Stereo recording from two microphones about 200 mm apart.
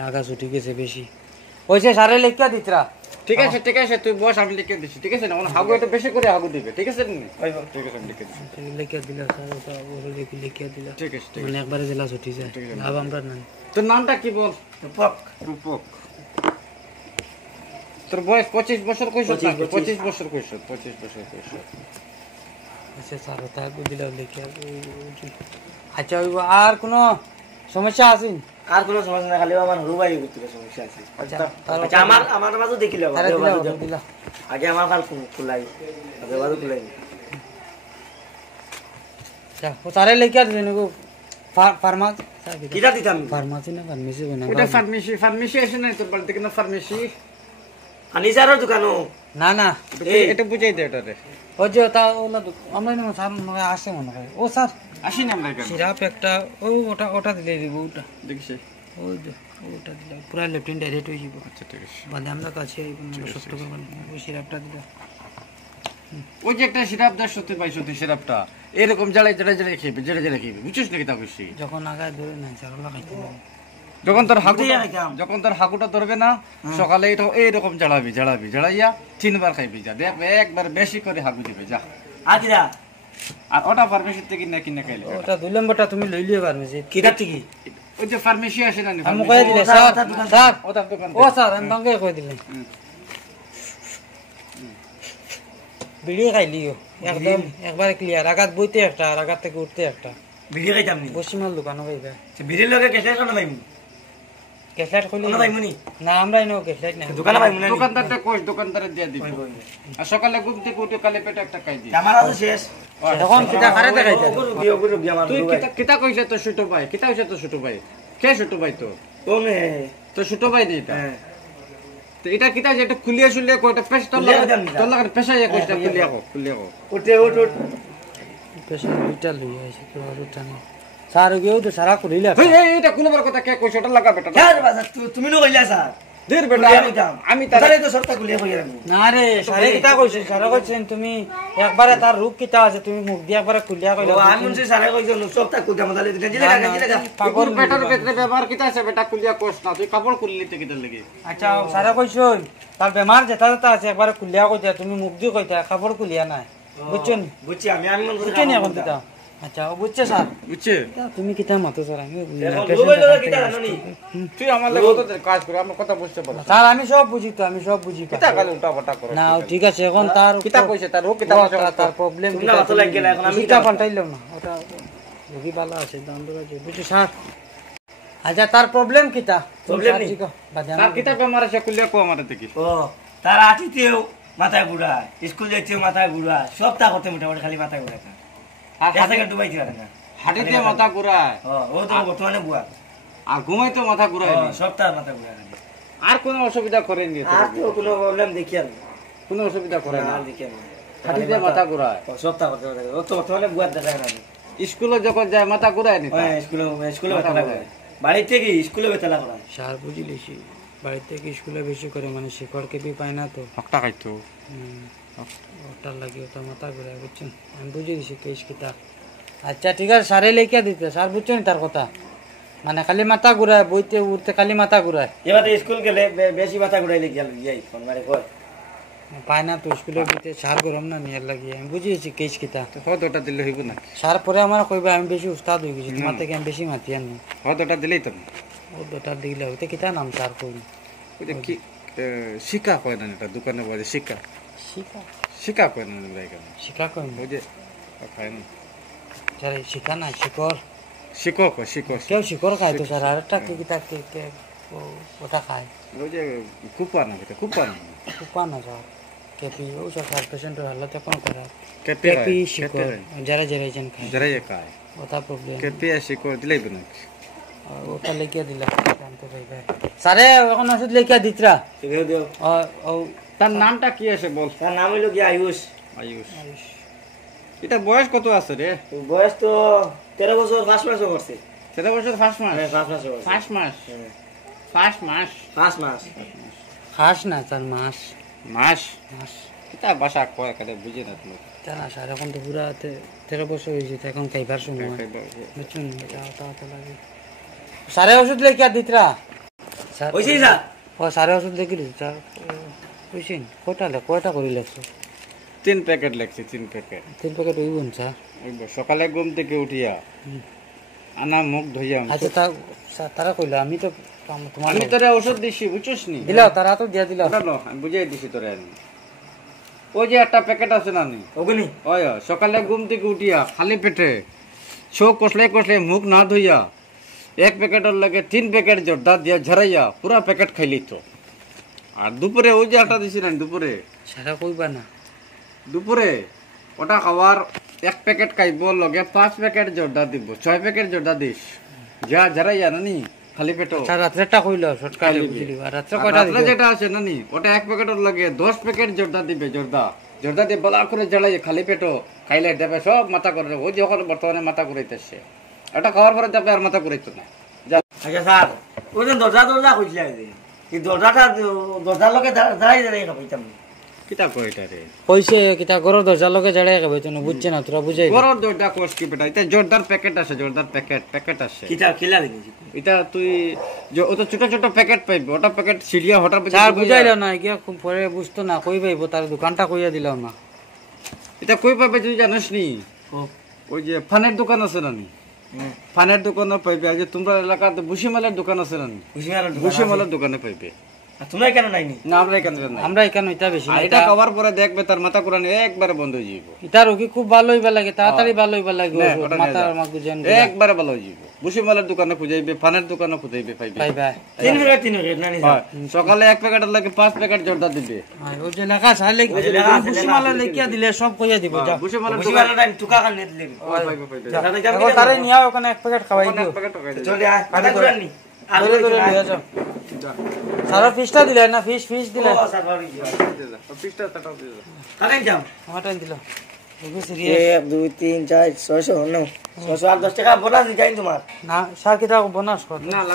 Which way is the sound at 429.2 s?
30° left (ahead or behind).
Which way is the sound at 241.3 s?
55° left (ahead or behind).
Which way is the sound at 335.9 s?
15° left (ahead or behind).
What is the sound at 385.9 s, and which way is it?
A man's voice, 20° left (ahead or behind).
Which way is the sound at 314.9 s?
40° left (ahead or behind).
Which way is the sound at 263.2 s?
35° left (ahead or behind).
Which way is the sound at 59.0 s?
55° left (ahead or behind).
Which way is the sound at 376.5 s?
5° left (ahead or behind).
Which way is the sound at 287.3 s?
50° left (ahead or behind).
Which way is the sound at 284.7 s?
40° left (ahead or behind).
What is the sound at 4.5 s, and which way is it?
Speech, 40° left (ahead or behind).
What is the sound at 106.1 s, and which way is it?
Speech, 30° left (ahead or behind).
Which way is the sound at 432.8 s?
30° left (ahead or behind).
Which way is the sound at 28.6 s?
50° left (ahead or behind).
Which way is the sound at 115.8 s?
55° left (ahead or behind).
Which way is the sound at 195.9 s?
25° left (ahead or behind).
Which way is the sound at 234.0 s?
25° left (ahead or behind).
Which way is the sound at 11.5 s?
40° left (ahead or behind).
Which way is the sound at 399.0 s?
40° left (ahead or behind).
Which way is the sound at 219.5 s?
25° left (ahead or behind).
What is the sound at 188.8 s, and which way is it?
A man's voice, 40° left (ahead or behind).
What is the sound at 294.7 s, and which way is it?
A man's voice, 50° left (ahead or behind).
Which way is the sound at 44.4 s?
55° left (ahead or behind).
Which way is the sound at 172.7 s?
45° left (ahead or behind).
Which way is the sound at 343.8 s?
10° right (ahead or behind).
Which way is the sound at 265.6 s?
55° left (ahead or behind).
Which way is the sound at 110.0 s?
40° left (ahead or behind).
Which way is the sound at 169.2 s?
30° left (ahead or behind).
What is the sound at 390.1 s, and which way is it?
Speech, 50° left (ahead or behind).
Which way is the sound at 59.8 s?
45° left (ahead or behind).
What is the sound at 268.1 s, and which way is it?
A woman's voice, 20° left (ahead or behind).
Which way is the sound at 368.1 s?
50° left (ahead or behind).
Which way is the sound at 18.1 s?
45° left (ahead or behind).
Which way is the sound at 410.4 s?
30° left (ahead or behind).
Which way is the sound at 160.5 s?
50° left (ahead or behind).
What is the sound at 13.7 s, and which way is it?
Speech, 60° left (ahead or behind).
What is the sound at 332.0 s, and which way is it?
A man's voice, 40° left (ahead or behind).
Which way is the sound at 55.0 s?
40° left (ahead or behind).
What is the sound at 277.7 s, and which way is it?
A man's voice, 35° left (ahead or behind).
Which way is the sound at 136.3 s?
50° left (ahead or behind).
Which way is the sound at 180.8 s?
40° left (ahead or behind).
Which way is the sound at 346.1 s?
45° left (ahead or behind).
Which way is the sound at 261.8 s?
55° left (ahead or behind).